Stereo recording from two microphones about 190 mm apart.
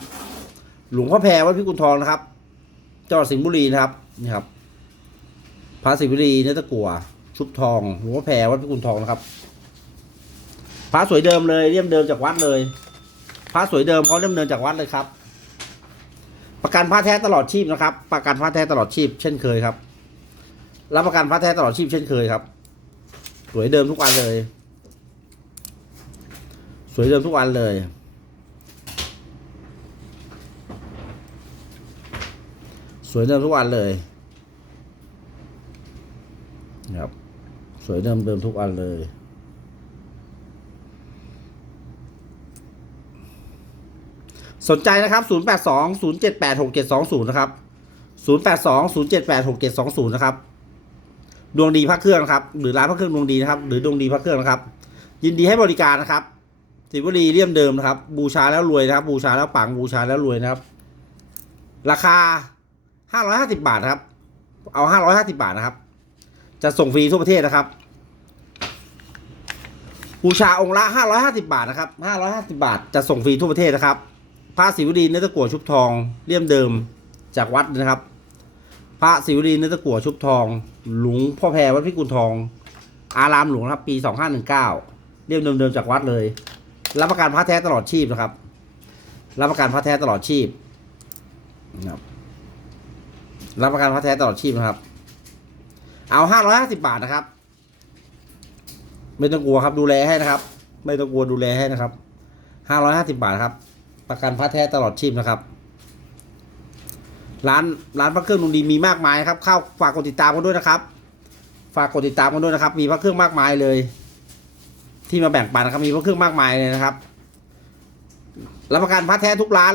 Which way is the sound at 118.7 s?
15° left (ahead or behind).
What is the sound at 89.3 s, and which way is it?
Speech, 15° left (ahead or behind).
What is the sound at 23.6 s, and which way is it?
Speech, 15° left (ahead or behind).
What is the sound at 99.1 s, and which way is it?
Speech, 15° left (ahead or behind).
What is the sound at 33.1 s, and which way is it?
Speech, 15° left (ahead or behind).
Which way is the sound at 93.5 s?
15° left (ahead or behind).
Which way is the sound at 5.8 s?
15° left (ahead or behind).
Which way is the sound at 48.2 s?
10° left (ahead or behind).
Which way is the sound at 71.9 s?
20° left (ahead or behind).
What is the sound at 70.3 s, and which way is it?
Speech, 10° left (ahead or behind).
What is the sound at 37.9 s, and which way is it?
Speech, 15° left (ahead or behind).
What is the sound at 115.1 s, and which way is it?
Speech, 15° left (ahead or behind).